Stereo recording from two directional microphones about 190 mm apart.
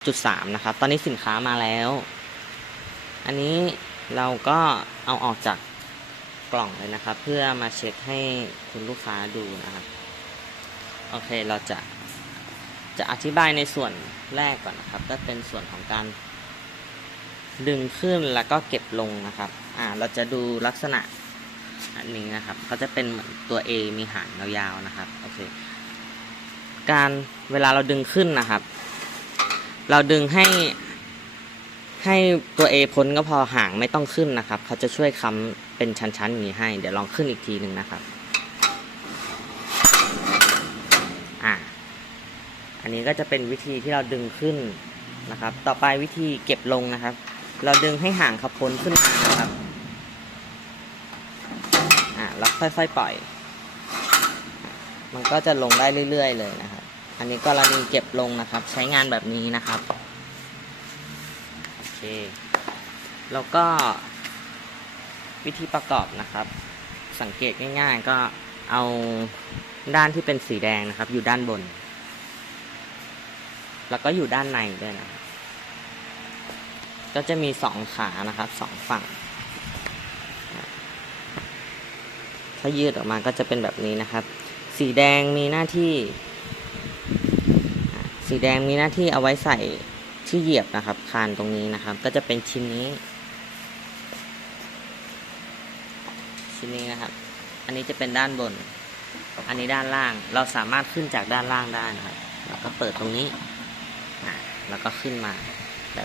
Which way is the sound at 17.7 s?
Centre (ahead or behind).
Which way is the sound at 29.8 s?
Centre (ahead or behind).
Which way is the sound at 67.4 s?
20° right (ahead or behind).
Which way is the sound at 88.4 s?
5° right (ahead or behind).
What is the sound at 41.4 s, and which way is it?
Duck, 10° left (ahead or behind).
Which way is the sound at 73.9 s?
15° right (ahead or behind).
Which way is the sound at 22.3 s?
Centre (ahead or behind).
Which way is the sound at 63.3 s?
Centre (ahead or behind).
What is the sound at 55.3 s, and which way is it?
Speech, 15° left (ahead or behind).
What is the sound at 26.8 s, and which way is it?
Speech, 5° right (ahead or behind).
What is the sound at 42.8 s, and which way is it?
Speech, 10° left (ahead or behind).